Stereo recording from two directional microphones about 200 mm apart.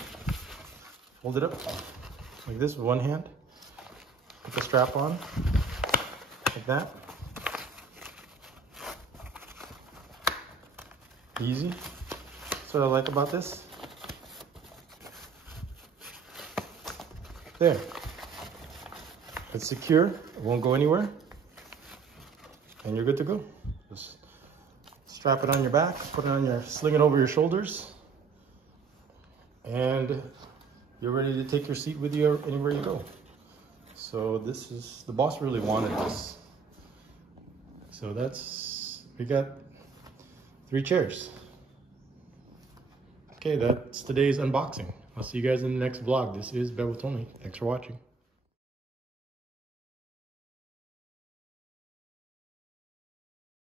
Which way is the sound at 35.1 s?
15° right (ahead or behind).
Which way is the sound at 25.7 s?
15° right (ahead or behind).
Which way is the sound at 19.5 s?
15° right (ahead or behind).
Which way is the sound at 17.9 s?
Centre (ahead or behind).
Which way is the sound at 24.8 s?
20° right (ahead or behind).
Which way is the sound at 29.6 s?
5° right (ahead or behind).